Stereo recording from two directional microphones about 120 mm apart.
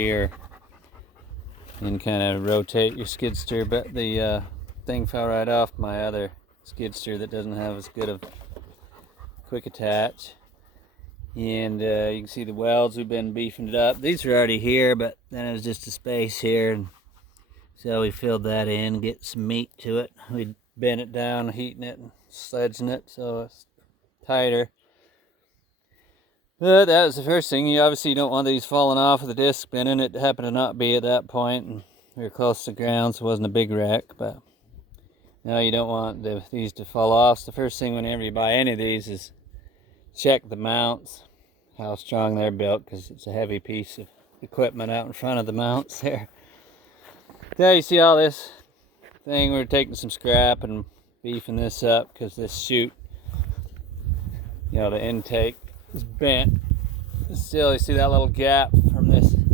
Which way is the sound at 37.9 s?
30° left (ahead or behind).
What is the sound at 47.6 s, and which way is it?
Speech, 15° left (ahead or behind).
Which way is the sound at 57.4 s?
10° left (ahead or behind).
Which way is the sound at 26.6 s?
20° left (ahead or behind).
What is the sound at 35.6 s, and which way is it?
Speech, 15° left (ahead or behind).